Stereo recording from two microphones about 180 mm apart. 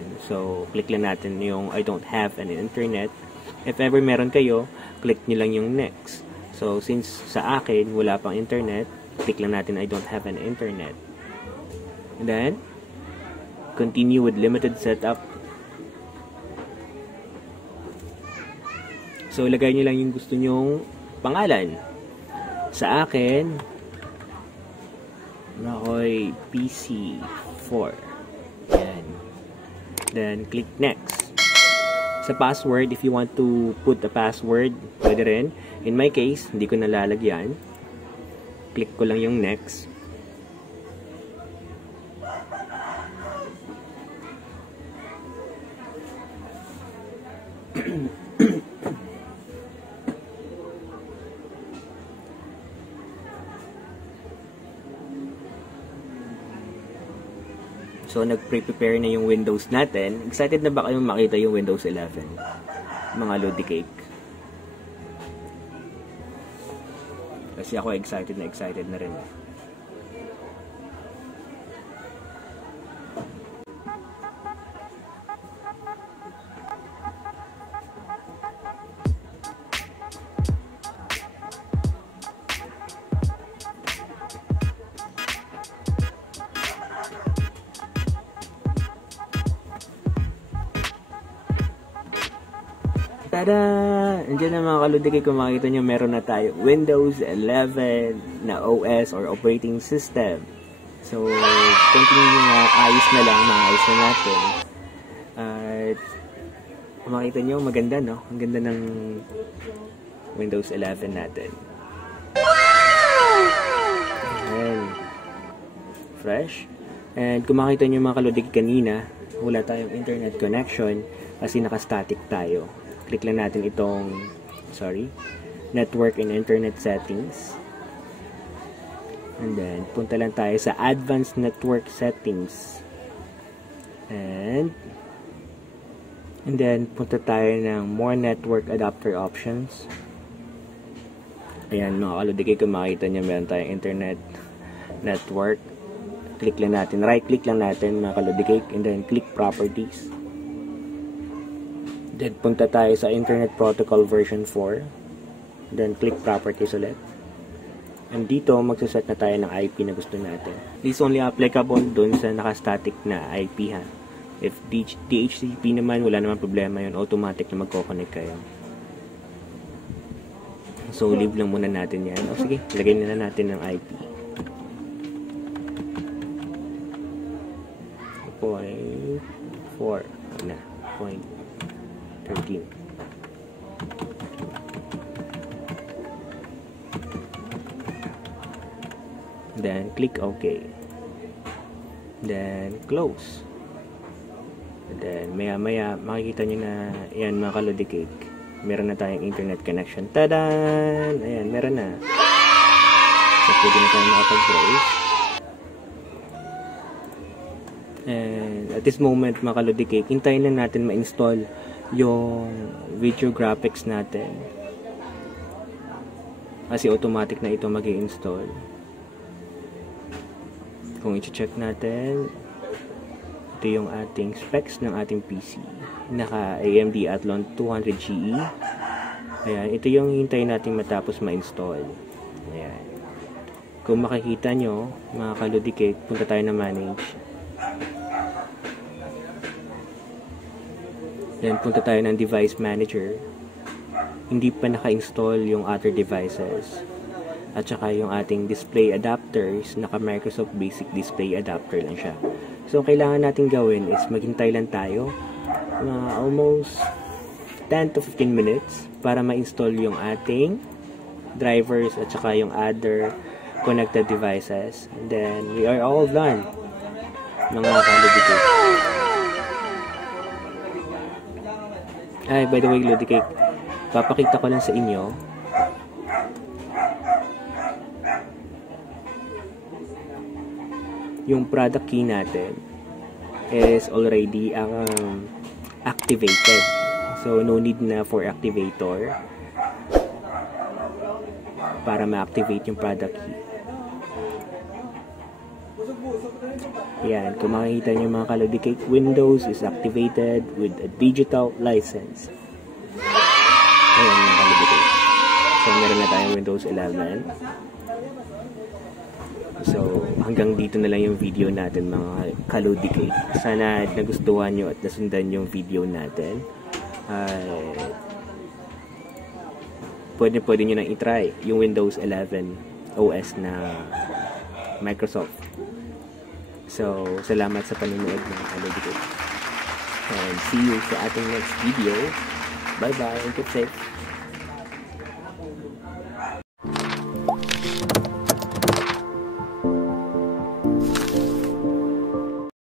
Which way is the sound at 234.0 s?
Centre (ahead or behind).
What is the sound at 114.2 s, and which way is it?
Music, centre (ahead or behind).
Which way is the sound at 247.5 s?
Centre (ahead or behind).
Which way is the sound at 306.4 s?
Centre (ahead or behind).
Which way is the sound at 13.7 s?
5° right (ahead or behind).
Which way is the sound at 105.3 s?
5° left (ahead or behind).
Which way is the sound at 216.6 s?
5° right (ahead or behind).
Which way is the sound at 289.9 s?
Centre (ahead or behind).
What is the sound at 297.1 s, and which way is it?
Speech, 5° left (ahead or behind).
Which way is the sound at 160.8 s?
Centre (ahead or behind).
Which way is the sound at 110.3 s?
5° left (ahead or behind).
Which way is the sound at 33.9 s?
15° right (ahead or behind).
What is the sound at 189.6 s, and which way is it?
Speech, centre (ahead or behind).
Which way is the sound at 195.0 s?
5° left (ahead or behind).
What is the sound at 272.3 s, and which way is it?
Speech, centre (ahead or behind).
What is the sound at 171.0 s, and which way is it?
Speech, centre (ahead or behind).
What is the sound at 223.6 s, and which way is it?
Speech, 5° left (ahead or behind).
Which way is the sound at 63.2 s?
10° left (ahead or behind).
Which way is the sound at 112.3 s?
Centre (ahead or behind).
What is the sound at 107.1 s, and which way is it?
Speech, 10° right (ahead or behind).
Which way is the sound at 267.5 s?
Centre (ahead or behind).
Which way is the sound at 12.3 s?
5° right (ahead or behind).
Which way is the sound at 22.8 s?
5° right (ahead or behind).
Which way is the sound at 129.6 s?
Centre (ahead or behind).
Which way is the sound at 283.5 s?
Centre (ahead or behind).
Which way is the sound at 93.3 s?
10° left (ahead or behind).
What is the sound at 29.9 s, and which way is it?
Bell, centre (ahead or behind).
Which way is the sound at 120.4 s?
15° left (ahead or behind).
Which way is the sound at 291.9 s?
Centre (ahead or behind).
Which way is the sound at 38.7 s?
5° right (ahead or behind).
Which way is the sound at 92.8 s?
Centre (ahead or behind).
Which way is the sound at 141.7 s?
10° left (ahead or behind).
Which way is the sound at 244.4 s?
Centre (ahead or behind).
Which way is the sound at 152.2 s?
5° right (ahead or behind).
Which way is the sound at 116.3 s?
5° left (ahead or behind).